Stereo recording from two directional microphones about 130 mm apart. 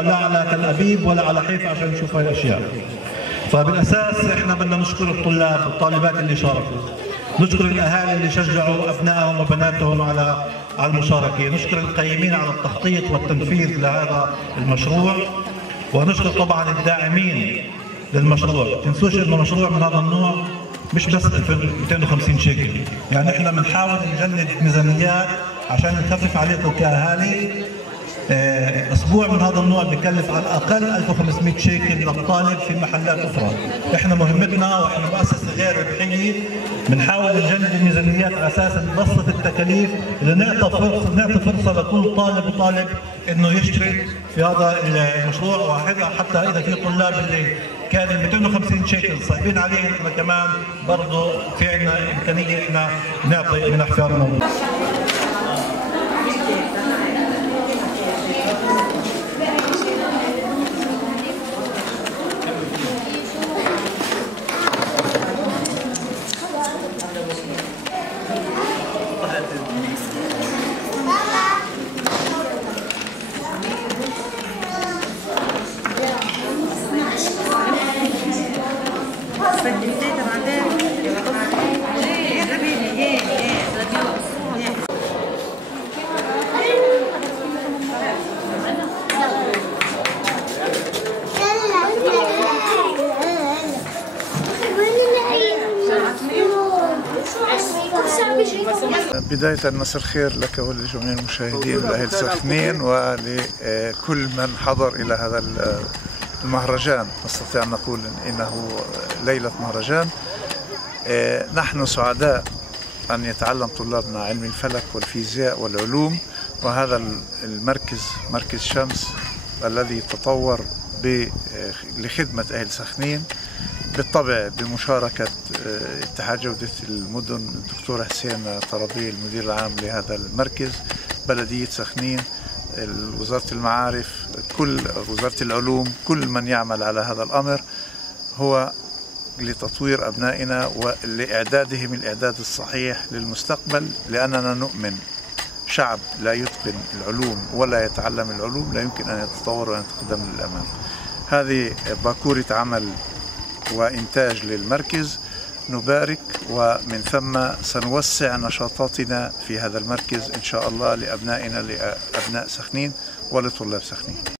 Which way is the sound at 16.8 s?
45° right (ahead or behind).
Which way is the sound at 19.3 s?
55° right (ahead or behind).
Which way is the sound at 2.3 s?
35° right (ahead or behind).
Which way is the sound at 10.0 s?
35° right (ahead or behind).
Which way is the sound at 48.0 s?
55° right (ahead or behind).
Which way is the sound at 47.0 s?
55° right (ahead or behind).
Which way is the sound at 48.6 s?
35° right (ahead or behind).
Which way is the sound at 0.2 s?
75° right (ahead or behind).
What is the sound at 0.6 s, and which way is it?
A man's voice, 50° right (ahead or behind).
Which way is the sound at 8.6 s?
50° right (ahead or behind).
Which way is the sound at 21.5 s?
45° right (ahead or behind).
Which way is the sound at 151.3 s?
Centre (ahead or behind).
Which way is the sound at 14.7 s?
35° right (ahead or behind).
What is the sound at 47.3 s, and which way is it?
A man's voice, 35° right (ahead or behind).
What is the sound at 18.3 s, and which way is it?
A man's voice, 30° right (ahead or behind).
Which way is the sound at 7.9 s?
35° right (ahead or behind).